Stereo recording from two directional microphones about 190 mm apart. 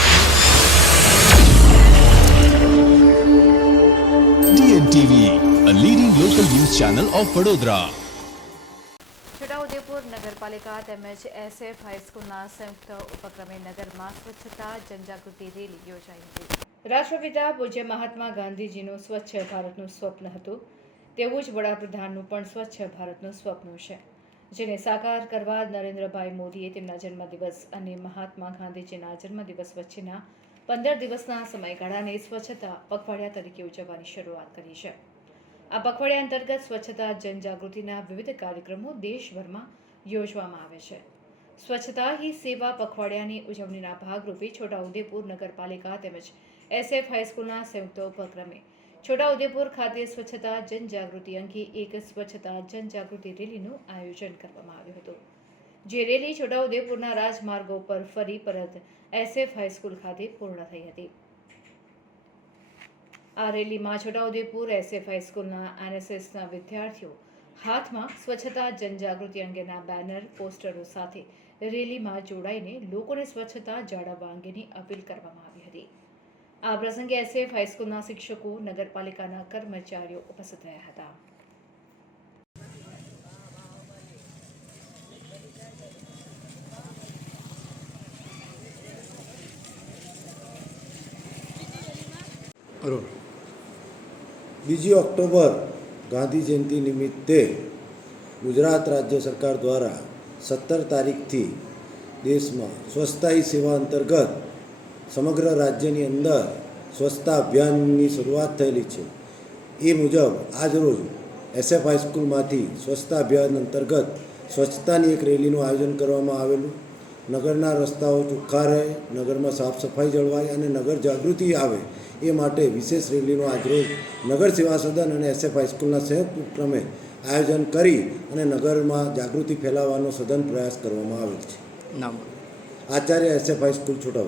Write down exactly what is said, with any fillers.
D N TV, a leading local news channel of Vadodara. Chhota Udepur નગરપાલિકા તેમજ SF હાઈસ્કૂલના સંયુક્ત ઉપક્રમે નગરમાં સ્વચ્છતા જનજાગૃતિ રેલી યોજાઈ હતી. રાષ્ટ્રપિતા પૂજ્ય મહાત્મા ગાંધીજીનું સ્વચ્છ ભારતનું સ્વપ્ન હતું, તેવું જ વડાપ્રધાનનું પણ સ્વચ્છ ભારતનું સ્વપ્ન છે, જેને સાકાર કરવા નરેન્દ્રભાઈ મોદીએ તેમના જન્મદિવસ અને મહાત્મા ગાંધીજીના જન્મદિવસ વચ્ચેના પંદર દિવસના સમયગાળાને સ્વચ્છતા પખવાડિયા તરીકે ઉજવવાની શરૂઆત કરી છે. આ પખવાડિયા અંતર્ગત સ્વચ્છતા જનજાગૃતિના વિવિધ કાર્યક્રમો દેશભરમાં યોજવામાં આવે છે. સ્વચ્છતા હી સેવા પખવાડિયાની ઉજવણીના ભાગરૂપે છોટાઉદેપુર નગરપાલિકા તેમજ એસએફ હાઈસ્કૂલના સંયુક્ત ઉપક્રમે છોટાઉદેપુર ખાતે સ્વચ્છતા જનજાગૃતિ અંગે એક સ્વચ્છતા જનજાગૃતિ રેલીનું આયોજન કરવામાં આવ્યું હતું. જે રેલી છોટાઉદેપુરના રાજમાર્ગો પર ફરી પરત એસએફ હાઈસ્કૂલ ખાતે પૂર્ણ થઈ હતી. આ રેલીમાં છોટાઉદેપુર એસએફ હાઈસ્કૂલના એનએસએસના વિદ્યાર્થીઓ હાથમાં સ્વચ્છતા જનજાગૃતિ અંગેના બેનર પોસ્ટરો સાથે રેલીમાં જોડાઈને લોકોને સ્વચ્છતા જાળવવા અંગેની અપીલ કરવામાં આવી હતી. આ પ્રસંગે એસએફ હાઈસ્કૂલના શિક્ષકો, નગરપાલિકાના કર્મચારીઓ ઉપસ્થિત રહ્યા હતા. બીજી ઓક્ટોબર ગાંધી જયંતિ નિમિત્તે ગુજરાત રાજ્ય સરકાર દ્વારા સત્તર તારીખથી દેશમાં સ્વચ્છતા હી સેવા અંતર્ગત સમગ્ર રાજ્યની અંદર સ્વચ્છતા અભિયાનની શરૂઆત થયેલી છે. એ મુજબ આજરોજ એસએફ હાઈસ્કૂલમાંથી સ્વચ્છતા અભિયાન અંતર્ગત સ્વચ્છતાની એક રેલીનું આયોજન કરવામાં આવેલું. નગરના રસ્તાઓ ચોખ્ખા રહે, નગરમાં સાફ સફાઈ જળવાય અને નગર જાગૃતિ આવે એ માટે વિશેષ રેલીનું આજરોજ નગર સેવા સદન અને એસએફ હાઈસ્કૂલના સંયુક્ત ઉપક્રમે આયોજન કરી અને નગરમાં જાગૃતિ ફેલાવવાનો સઘન પ્રયાસ કરવામાં આવેલ છે. નામ આચાર્ય એસએફ હાઈસ્કૂલ છોટાઉદેપુર.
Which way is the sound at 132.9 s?
Centre (ahead or behind).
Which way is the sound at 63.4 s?
35° left (ahead or behind).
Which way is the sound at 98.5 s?
Centre (ahead or behind).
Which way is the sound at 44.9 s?
35° left (ahead or behind).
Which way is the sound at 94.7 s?
5° left (ahead or behind).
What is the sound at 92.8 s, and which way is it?
A man's voice, centre (ahead or behind).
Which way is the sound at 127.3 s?
Centre (ahead or behind).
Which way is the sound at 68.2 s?
35° left (ahead or behind).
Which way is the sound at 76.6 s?
35° left (ahead or behind).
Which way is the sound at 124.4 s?
Centre (ahead or behind).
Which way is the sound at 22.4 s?
35° left (ahead or behind).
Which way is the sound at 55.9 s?
35° left (ahead or behind).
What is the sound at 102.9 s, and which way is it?
A man's voice, centre (ahead or behind).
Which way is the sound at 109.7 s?
5° left (ahead or behind).